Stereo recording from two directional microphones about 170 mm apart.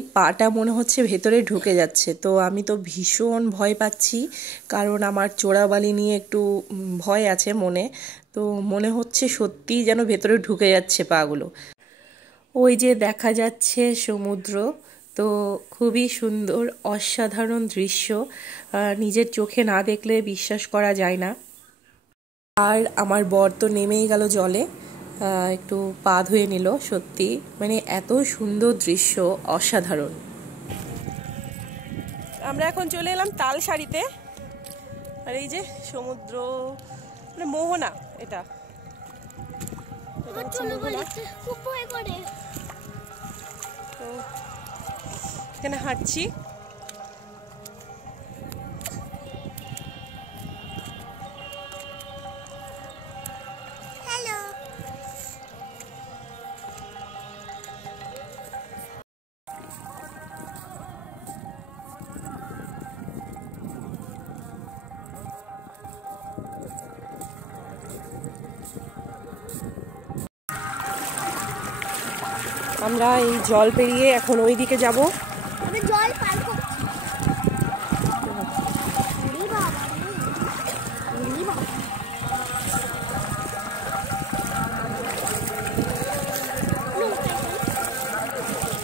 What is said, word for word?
পাটা মনে হচ্ছে ভেতরে ঢুকে যাচ্ছে। তো আমি তো ভীষণ ভয় পাচ্ছি, কারণ আমার চোরাবালি নিয়ে একটু ভয় আছে মনে। তো মনে হচ্ছে সত্যিই যেন ভেতরে ঢুকে যাচ্ছে পাগুলো। ওই যে দেখা যাচ্ছে সমুদ্র, তো খুবই সুন্দর অসাধারণ দৃশ্য, নিজের চোখে না দেখলে বিশ্বাস করা যায় না। আর আমার বর তো নেমেই গেল জলে, একটু পা ধুয়ে নিল। সত্যি মানে এত সুন্দর দৃশ্য, অসাধারণ। আমরা এখন চলে এলাম তালসারিতে, আর এই যে সমুদ্র, মানে মোহনা, এটা এখানে হাঁটছি। আমরা এই জল পেরিয়ে এখন ওই দিকে যাব।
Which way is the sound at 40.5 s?
20° left (ahead or behind).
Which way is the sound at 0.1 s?
10° right (ahead or behind).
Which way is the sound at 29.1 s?
10° right (ahead or behind).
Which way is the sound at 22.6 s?
20° right (ahead or behind).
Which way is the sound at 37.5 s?
10° right (ahead or behind).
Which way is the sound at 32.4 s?
10° right (ahead or behind).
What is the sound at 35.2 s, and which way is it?
Music, 15° right (ahead or behind).